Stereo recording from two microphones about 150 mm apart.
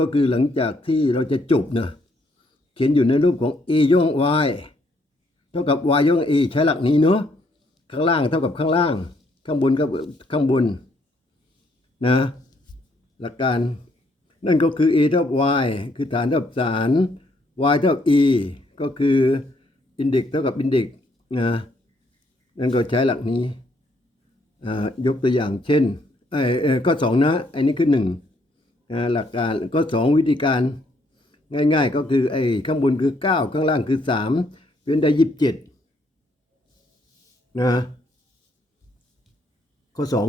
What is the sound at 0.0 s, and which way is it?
Speech, 40° left (ahead or behind).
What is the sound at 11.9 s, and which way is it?
Speech, 35° left (ahead or behind).